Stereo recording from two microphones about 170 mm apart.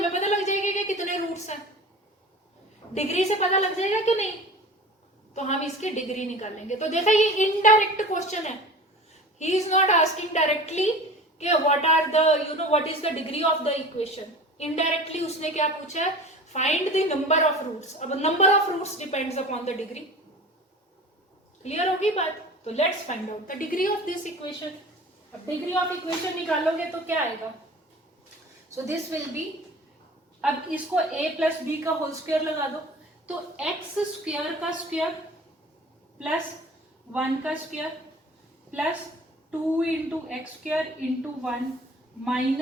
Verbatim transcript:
तुम्हें पता लग जाएगा कि कितने रूट्स हैं, डिग्री से पता लग जाएगा कि नहीं, तो हम इसकी डिग्री निकालेंगे। तो देखा ये इनडायरेक्ट क्वेश्चन है, he is not asking directly कि what are the you know what is the degree of the equation. Indirectly उसने क्या पूछा है, find the number of roots. अब number of roots depends upon the degree. Clear होगी बात? तो let's find out the degree of this equation. अब degree of equation निकालोगे तो क्या आएगा, सो दिस विल बी, अब इसको a प्लस बी का होल स्क्वायर लगा दो, तो एक्स स्क्वायर का स्क्वायर प्लस वन का square plus two into x square into one minus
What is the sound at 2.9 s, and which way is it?
A woman's voice, 40° left (ahead or behind).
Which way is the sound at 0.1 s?
45° left (ahead or behind).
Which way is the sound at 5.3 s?
45° left (ahead or behind).